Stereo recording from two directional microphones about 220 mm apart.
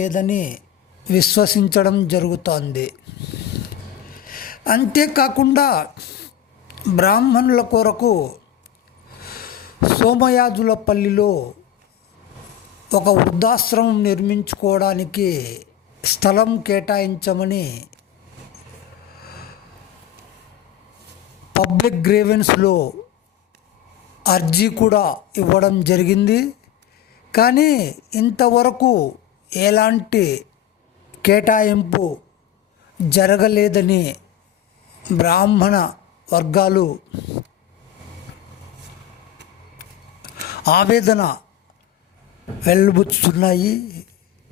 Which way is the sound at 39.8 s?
45° left (ahead or behind).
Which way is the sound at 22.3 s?
45° left (ahead or behind).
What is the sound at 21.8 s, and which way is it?
Speech, 45° left (ahead or behind).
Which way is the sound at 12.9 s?
45° left (ahead or behind).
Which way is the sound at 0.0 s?
35° left (ahead or behind).